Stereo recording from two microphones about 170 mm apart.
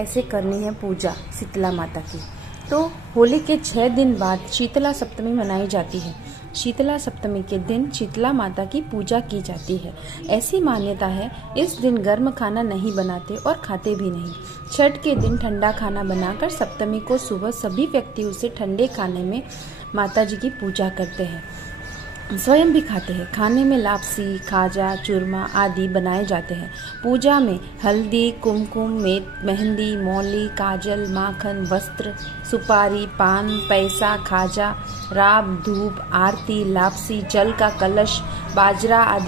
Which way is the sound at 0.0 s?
10° right (ahead or behind).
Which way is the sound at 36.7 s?
30° right (ahead or behind).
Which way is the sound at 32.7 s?
30° right (ahead or behind).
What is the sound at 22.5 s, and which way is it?
Speech, 40° right (ahead or behind).